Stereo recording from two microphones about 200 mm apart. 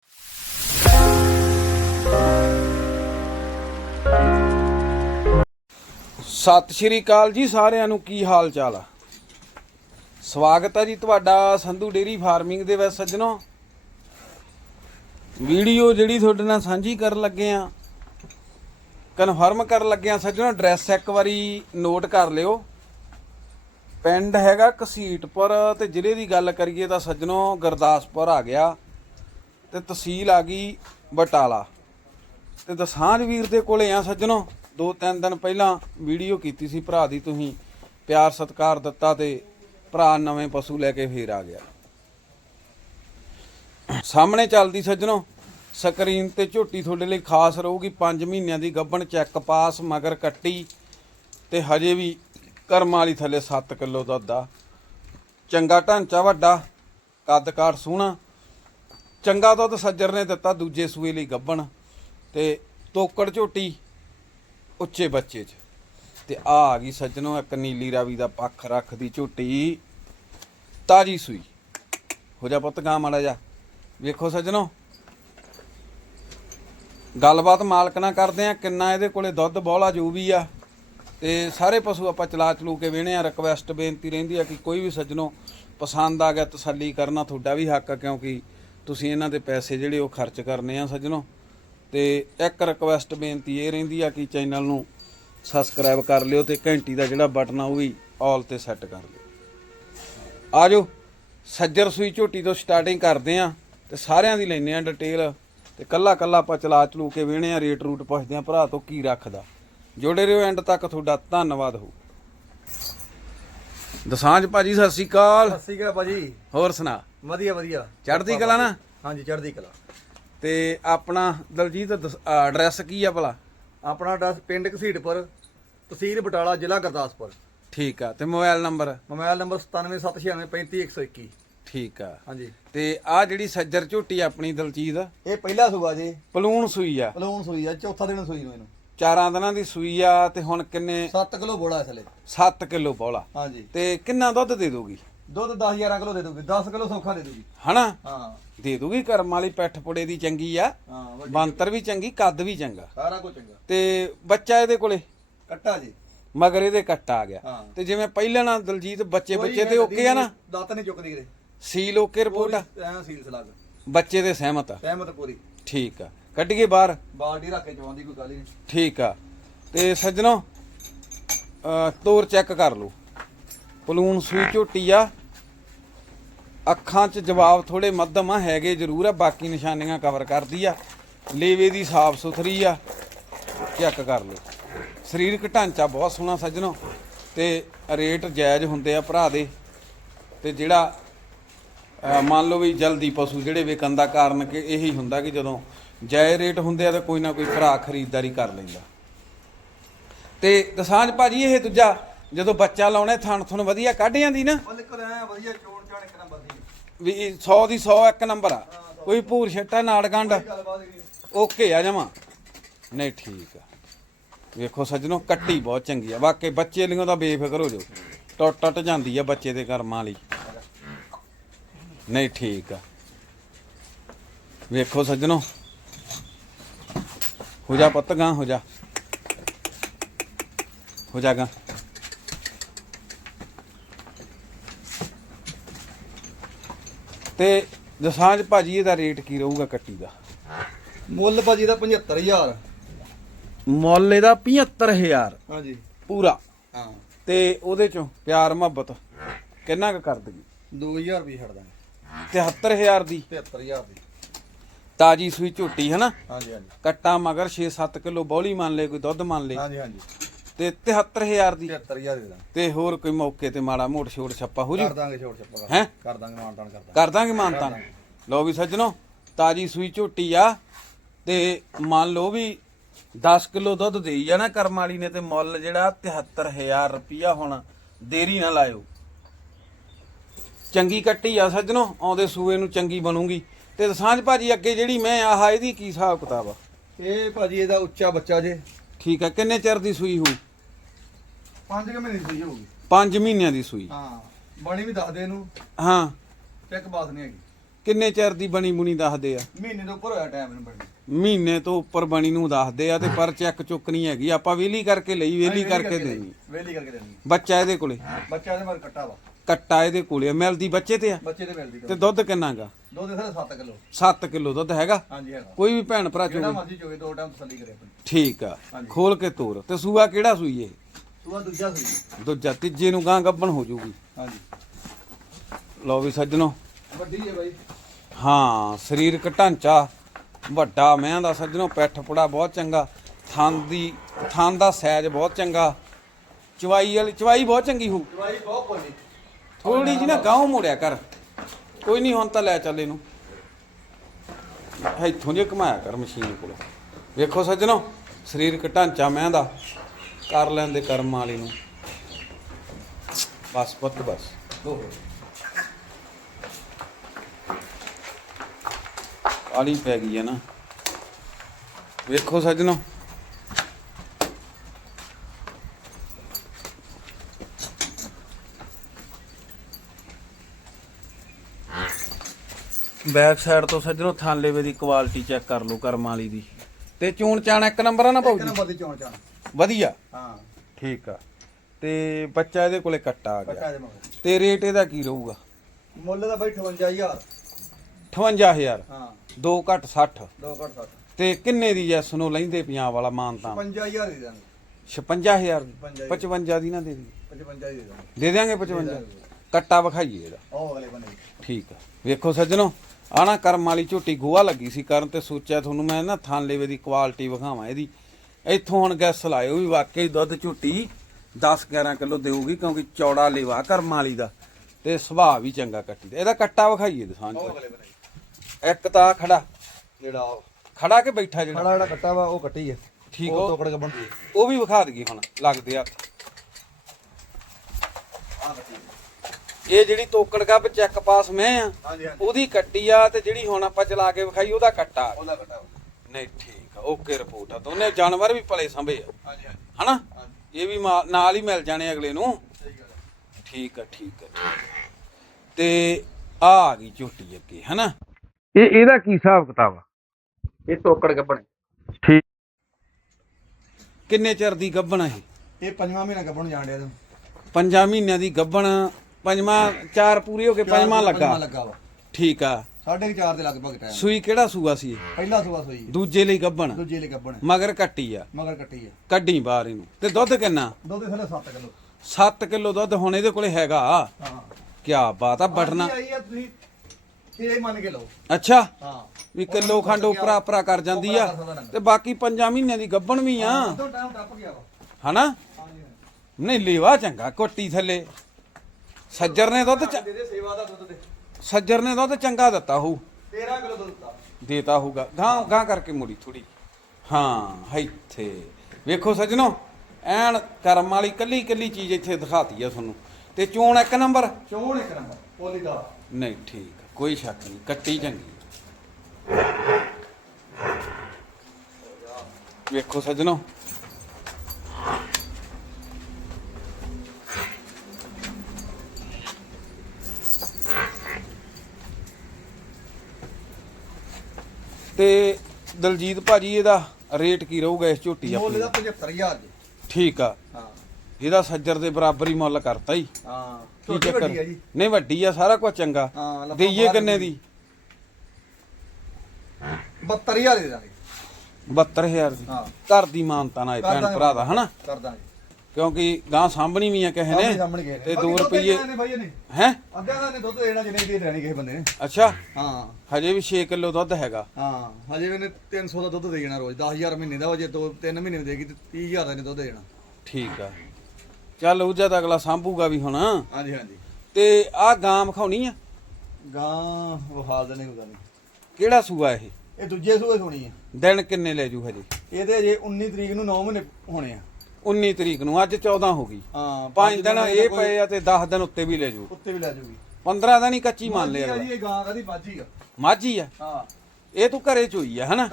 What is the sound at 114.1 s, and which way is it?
Speech, centre (ahead or behind).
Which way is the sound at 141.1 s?
25° left (ahead or behind).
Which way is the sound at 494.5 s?
5° left (ahead or behind).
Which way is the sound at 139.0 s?
5° left (ahead or behind).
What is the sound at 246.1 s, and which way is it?
A man's voice, 5° left (ahead or behind).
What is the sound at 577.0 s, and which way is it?
Speech, 5° left (ahead or behind).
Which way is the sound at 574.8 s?
5° left (ahead or behind).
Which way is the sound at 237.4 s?
5° left (ahead or behind).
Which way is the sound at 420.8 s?
5° left (ahead or behind).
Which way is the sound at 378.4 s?
15° left (ahead or behind).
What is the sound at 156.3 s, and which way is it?
A man's voice, 5° right (ahead or behind).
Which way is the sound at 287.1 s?
30° right (ahead or behind).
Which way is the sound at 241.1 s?
40° right (ahead or behind).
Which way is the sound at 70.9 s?
Centre (ahead or behind).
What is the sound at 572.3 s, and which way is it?
Speech, 45° left (ahead or behind).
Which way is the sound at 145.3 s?
20° left (ahead or behind).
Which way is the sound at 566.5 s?
45° left (ahead or behind).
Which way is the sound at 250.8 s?
65° right (ahead or behind).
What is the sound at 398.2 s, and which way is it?
A man's voice, 5° left (ahead or behind).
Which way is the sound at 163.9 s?
Centre (ahead or behind).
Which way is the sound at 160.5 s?
30° right (ahead or behind).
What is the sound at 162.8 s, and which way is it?
Speech, 30° right (ahead or behind).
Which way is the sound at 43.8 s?
Centre (ahead or behind).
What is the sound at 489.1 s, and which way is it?
A man's voice, centre (ahead or behind).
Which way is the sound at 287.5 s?
45° right (ahead or behind).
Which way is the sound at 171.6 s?
5° left (ahead or behind).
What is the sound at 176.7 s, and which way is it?
A man's voice, 5° left (ahead or behind).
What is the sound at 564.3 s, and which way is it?
Speech, 5° left (ahead or behind).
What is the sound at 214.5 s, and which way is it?
Speech, centre (ahead or behind).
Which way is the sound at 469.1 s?
Centre (ahead or behind).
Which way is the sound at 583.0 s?
5° left (ahead or behind).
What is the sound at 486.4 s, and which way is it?
A man's voice, 5° left (ahead or behind).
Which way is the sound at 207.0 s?
Centre (ahead or behind).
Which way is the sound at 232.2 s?
25° left (ahead or behind).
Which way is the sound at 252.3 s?
Centre (ahead or behind).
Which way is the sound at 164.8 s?
30° right (ahead or behind).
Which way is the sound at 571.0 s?
5° left (ahead or behind).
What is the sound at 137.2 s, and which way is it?
A man's voice, 20° left (ahead or behind).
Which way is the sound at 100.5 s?
5° left (ahead or behind).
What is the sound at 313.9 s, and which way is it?
A man's voice, centre (ahead or behind).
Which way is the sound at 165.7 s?
Centre (ahead or behind).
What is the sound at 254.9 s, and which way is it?
A man's voice, centre (ahead or behind).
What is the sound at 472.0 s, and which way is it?
A man's voice, centre (ahead or behind).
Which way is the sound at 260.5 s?
Centre (ahead or behind).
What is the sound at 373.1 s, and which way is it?
Speech, 10° left (ahead or behind).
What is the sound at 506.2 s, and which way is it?
A man's voice, centre (ahead or behind).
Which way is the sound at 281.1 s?
5° right (ahead or behind).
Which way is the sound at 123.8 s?
10° right (ahead or behind).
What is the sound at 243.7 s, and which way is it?
Speech, 5° right (ahead or behind).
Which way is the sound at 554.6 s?
55° left (ahead or behind).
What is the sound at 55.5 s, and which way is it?
Speech, 5° left (ahead or behind).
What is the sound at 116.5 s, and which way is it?
Speech, centre (ahead or behind).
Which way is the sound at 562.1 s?
Centre (ahead or behind).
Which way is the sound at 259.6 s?
20° left (ahead or behind).